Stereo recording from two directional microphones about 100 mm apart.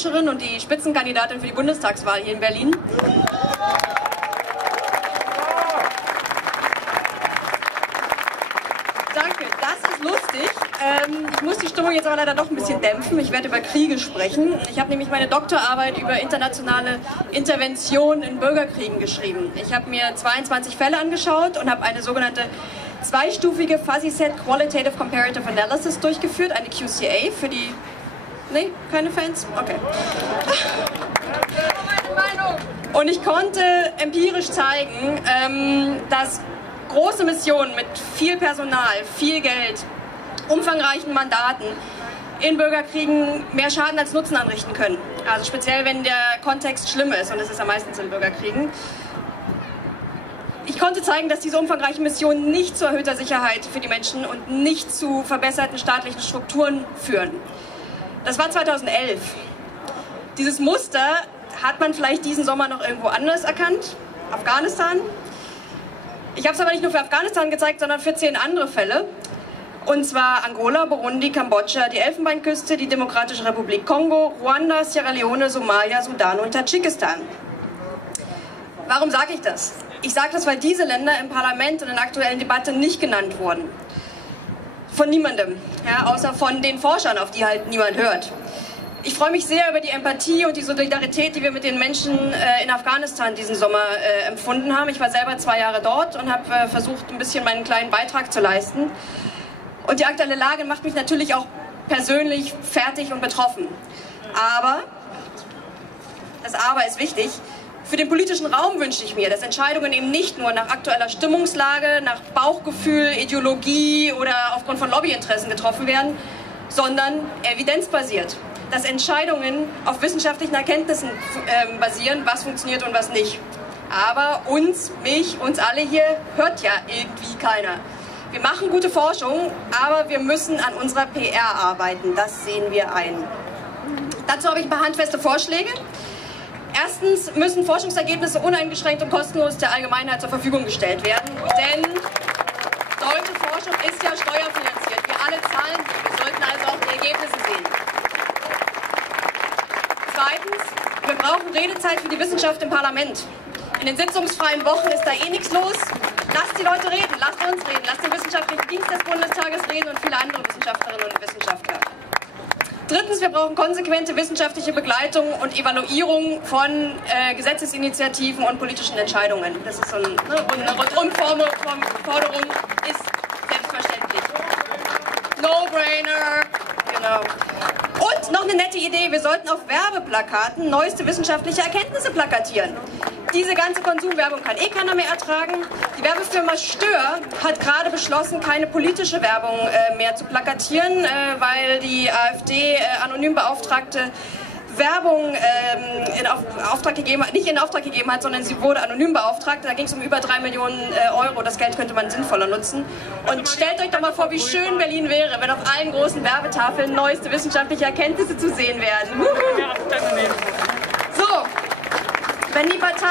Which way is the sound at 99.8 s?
5° right (ahead or behind).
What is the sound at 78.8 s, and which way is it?
A woman's voice, 10° right (ahead or behind).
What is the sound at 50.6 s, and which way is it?
A woman's voice, 10° right (ahead or behind).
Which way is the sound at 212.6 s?
20° right (ahead or behind).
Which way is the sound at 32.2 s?
10° right (ahead or behind).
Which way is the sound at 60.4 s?
5° right (ahead or behind).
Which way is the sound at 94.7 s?
10° right (ahead or behind).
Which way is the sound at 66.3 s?
10° right (ahead or behind).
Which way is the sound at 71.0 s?
10° right (ahead or behind).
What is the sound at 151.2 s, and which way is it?
A woman's voice, 10° right (ahead or behind).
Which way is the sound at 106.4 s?
10° right (ahead or behind).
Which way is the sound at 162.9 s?
10° right (ahead or behind).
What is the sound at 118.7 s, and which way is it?
A woman's voice, 10° right (ahead or behind).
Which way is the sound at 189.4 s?
10° right (ahead or behind).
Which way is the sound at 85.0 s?
10° right (ahead or behind).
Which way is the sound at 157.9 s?
15° right (ahead or behind).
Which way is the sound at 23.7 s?
10° right (ahead or behind).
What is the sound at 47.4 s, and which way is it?
Speech, 5° right (ahead or behind).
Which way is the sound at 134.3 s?
10° right (ahead or behind).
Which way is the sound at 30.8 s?
20° right (ahead or behind).